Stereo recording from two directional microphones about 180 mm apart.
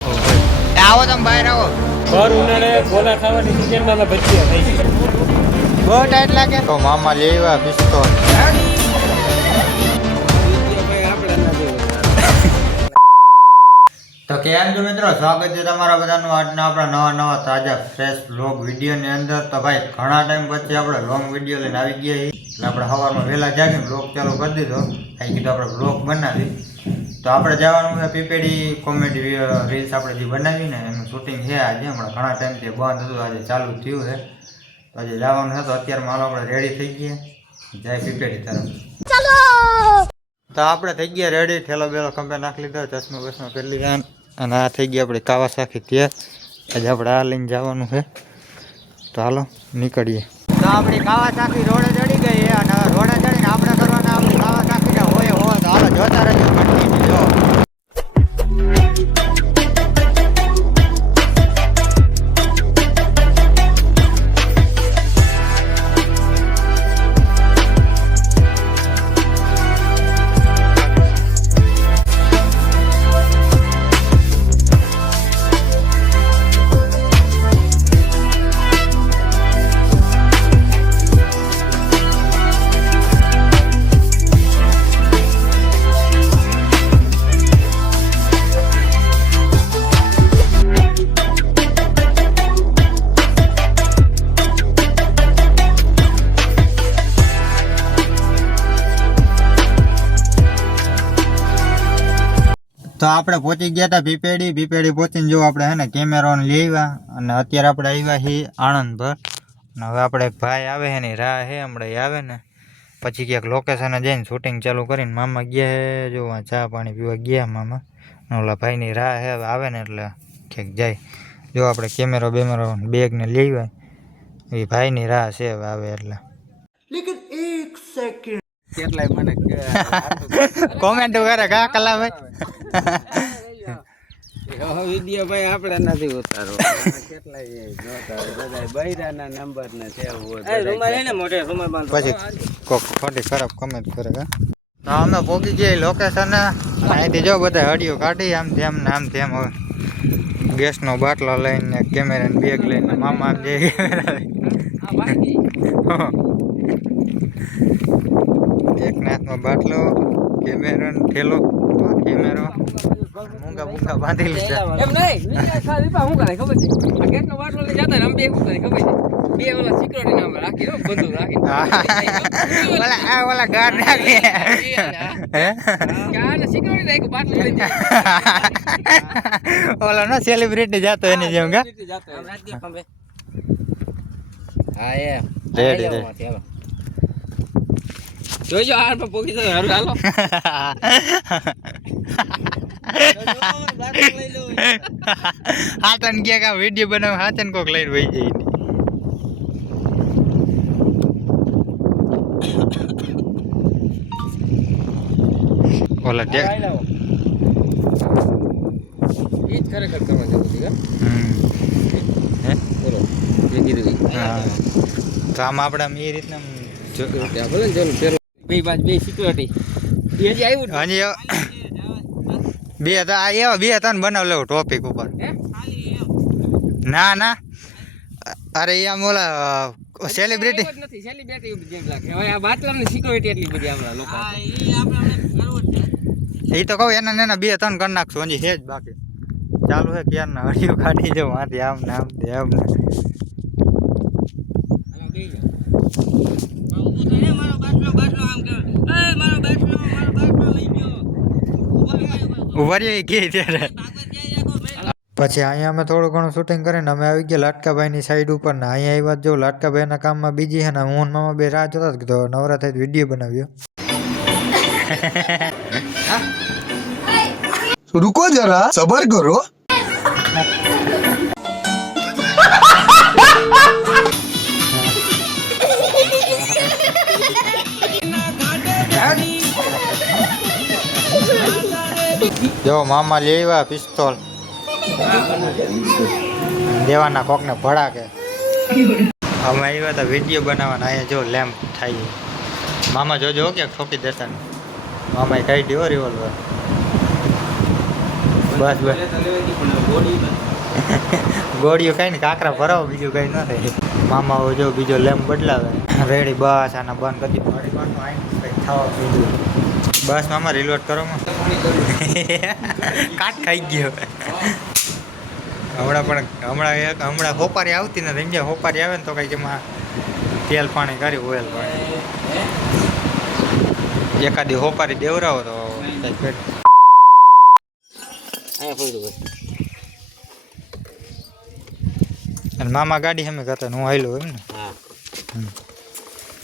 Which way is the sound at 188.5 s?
25° left (ahead or behind).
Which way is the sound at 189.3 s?
5° left (ahead or behind).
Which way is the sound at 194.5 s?
15° right (ahead or behind).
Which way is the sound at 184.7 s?
50° left (ahead or behind).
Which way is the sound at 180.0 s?
Centre (ahead or behind).